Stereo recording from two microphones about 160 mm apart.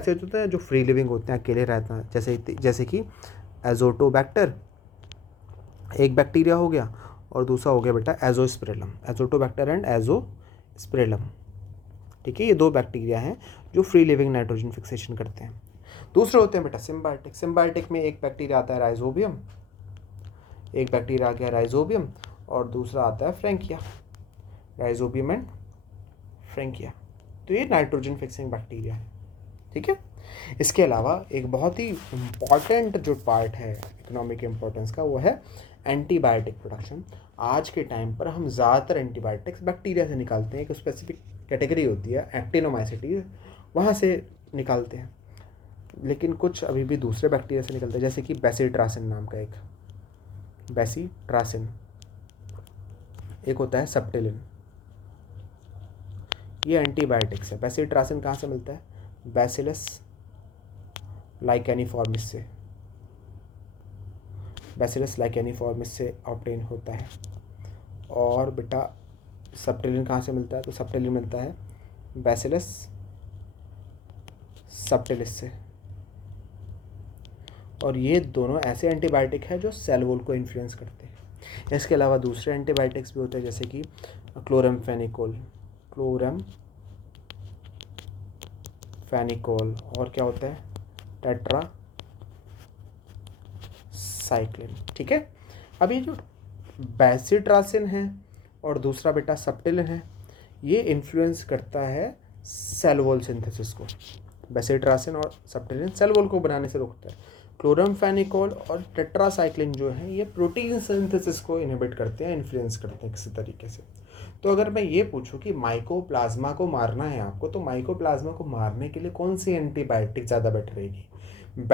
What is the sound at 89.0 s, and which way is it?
Speech, 35° left (ahead or behind).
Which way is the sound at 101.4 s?
35° left (ahead or behind).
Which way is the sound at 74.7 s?
35° left (ahead or behind).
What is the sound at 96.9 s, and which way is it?
Speech, 30° left (ahead or behind).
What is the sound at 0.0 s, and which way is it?
Speech, 20° left (ahead or behind).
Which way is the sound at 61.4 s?
30° left (ahead or behind).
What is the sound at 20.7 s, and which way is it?
Speech, 35° left (ahead or behind).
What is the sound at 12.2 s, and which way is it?
Speech, 20° left (ahead or behind).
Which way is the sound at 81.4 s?
30° left (ahead or behind).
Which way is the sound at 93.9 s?
35° left (ahead or behind).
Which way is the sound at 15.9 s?
30° left (ahead or behind).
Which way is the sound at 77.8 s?
30° left (ahead or behind).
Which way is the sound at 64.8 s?
35° left (ahead or behind).